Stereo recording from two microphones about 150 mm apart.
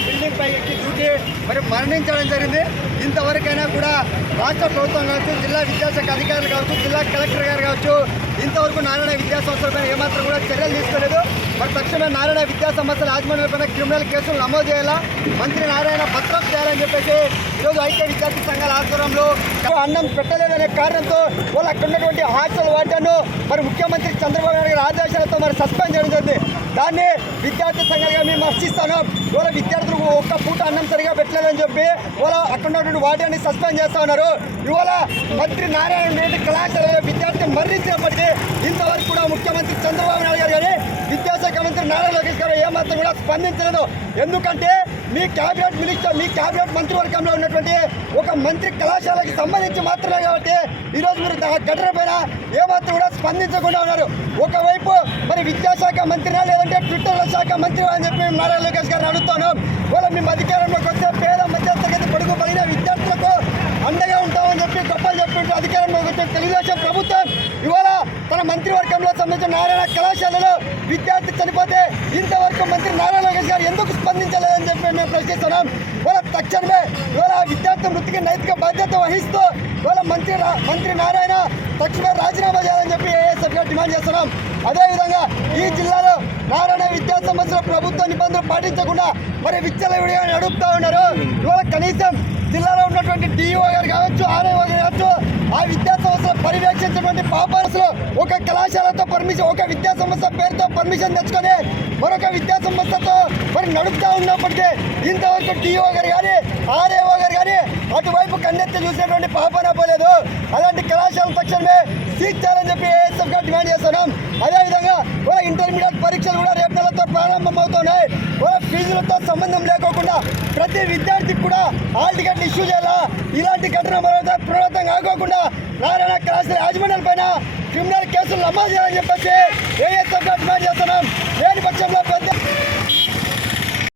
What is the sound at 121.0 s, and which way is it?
Speech, 45° right (ahead or behind).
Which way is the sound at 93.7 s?
35° right (ahead or behind).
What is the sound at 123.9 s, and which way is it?
Speech, 45° right (ahead or behind).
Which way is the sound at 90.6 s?
50° right (ahead or behind).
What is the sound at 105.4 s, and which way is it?
A man's voice, 40° right (ahead or behind).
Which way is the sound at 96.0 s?
50° right (ahead or behind).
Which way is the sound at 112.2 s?
50° right (ahead or behind).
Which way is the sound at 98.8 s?
40° right (ahead or behind).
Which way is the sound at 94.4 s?
40° right (ahead or behind).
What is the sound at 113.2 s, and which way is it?
Speech, 45° right (ahead or behind).